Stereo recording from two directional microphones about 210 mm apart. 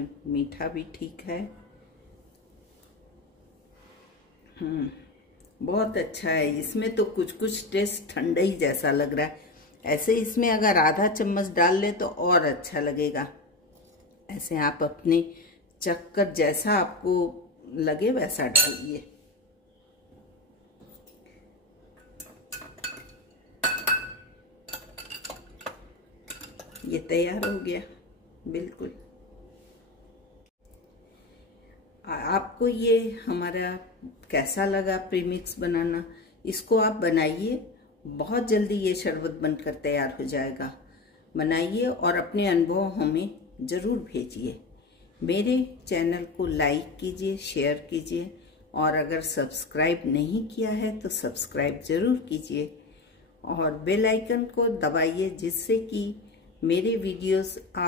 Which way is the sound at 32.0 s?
50° left (ahead or behind).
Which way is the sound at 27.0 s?
50° left (ahead or behind).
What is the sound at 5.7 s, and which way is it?
A woman's voice, 50° left (ahead or behind).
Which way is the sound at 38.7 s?
50° left (ahead or behind).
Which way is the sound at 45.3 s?
55° left (ahead or behind).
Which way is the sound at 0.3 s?
45° left (ahead or behind).